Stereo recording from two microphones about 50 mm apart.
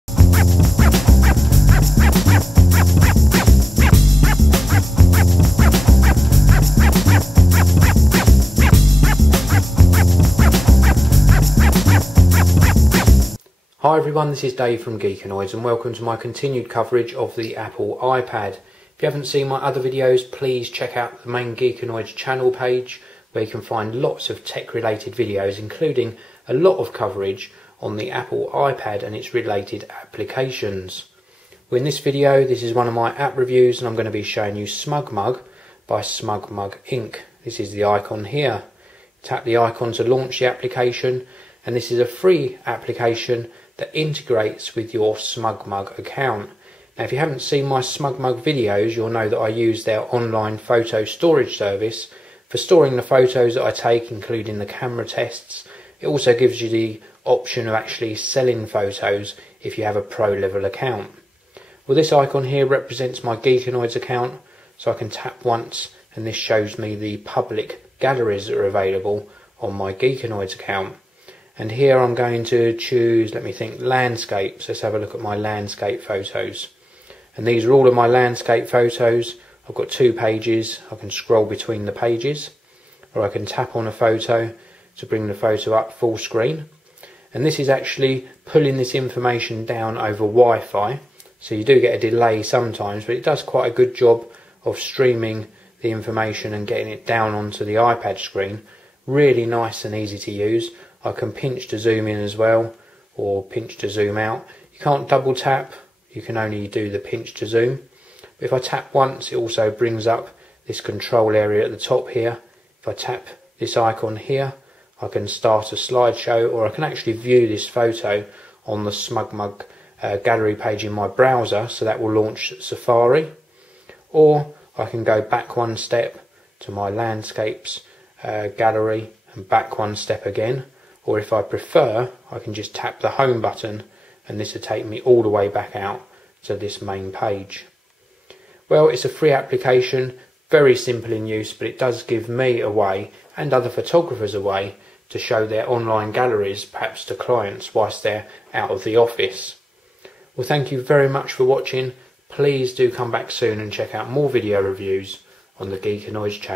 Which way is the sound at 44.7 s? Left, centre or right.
Right.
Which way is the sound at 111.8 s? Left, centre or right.
Right.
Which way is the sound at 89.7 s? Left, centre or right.
Right.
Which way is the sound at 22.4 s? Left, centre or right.
Right.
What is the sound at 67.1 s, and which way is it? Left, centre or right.
Speech, right.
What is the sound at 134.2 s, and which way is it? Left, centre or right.
Speech, right.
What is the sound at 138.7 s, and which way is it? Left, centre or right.
Speech, right.